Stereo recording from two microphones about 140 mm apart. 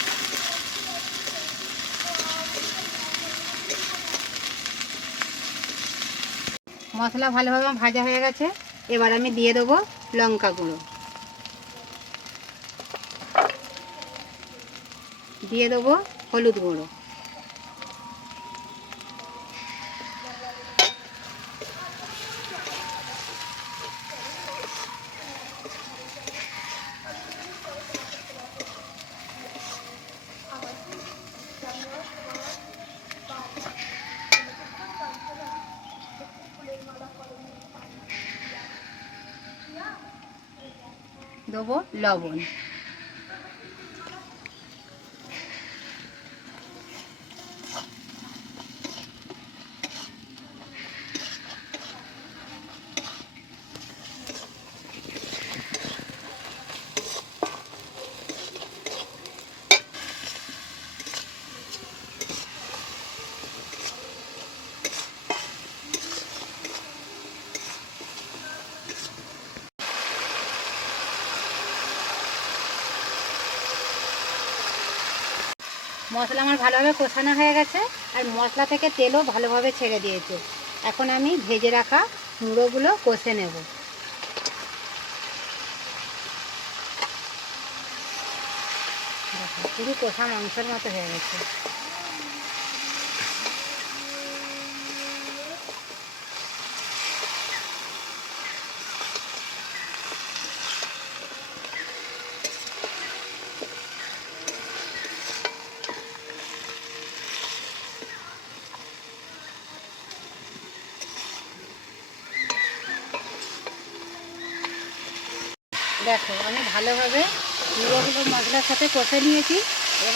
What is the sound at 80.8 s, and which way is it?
Speech, 55° right (ahead or behind).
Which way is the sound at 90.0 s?
60° right (ahead or behind).